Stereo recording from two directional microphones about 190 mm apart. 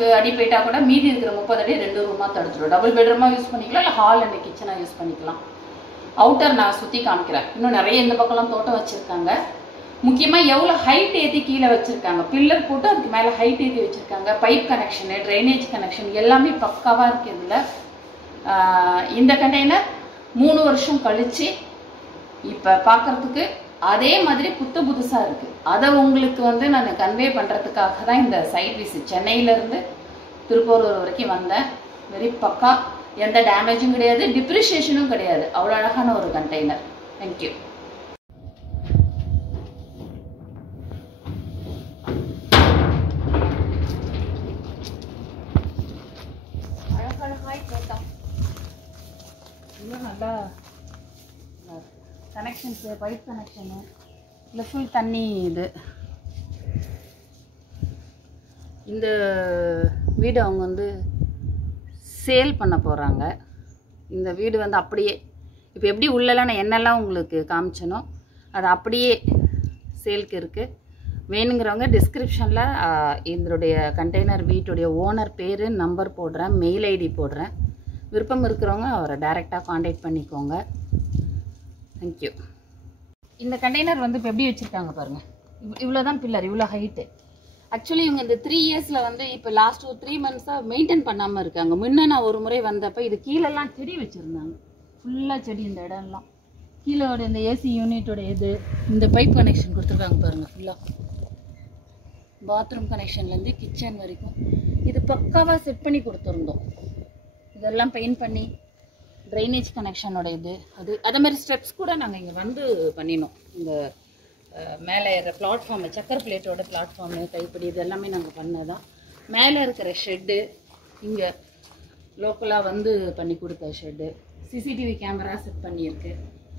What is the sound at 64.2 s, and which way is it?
A woman's voice, 5° left (ahead or behind).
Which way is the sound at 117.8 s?
30° right (ahead or behind).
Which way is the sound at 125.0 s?
60° right (ahead or behind).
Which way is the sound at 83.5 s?
15° right (ahead or behind).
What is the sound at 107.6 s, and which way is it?
A woman's voice, 45° right (ahead or behind).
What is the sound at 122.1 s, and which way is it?
Speech, 60° right (ahead or behind).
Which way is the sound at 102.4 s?
60° right (ahead or behind).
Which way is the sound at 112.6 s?
65° right (ahead or behind).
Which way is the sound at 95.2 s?
15° right (ahead or behind).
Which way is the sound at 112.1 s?
50° right (ahead or behind).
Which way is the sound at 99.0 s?
50° right (ahead or behind).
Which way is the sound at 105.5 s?
45° right (ahead or behind).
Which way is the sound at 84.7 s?
20° right (ahead or behind).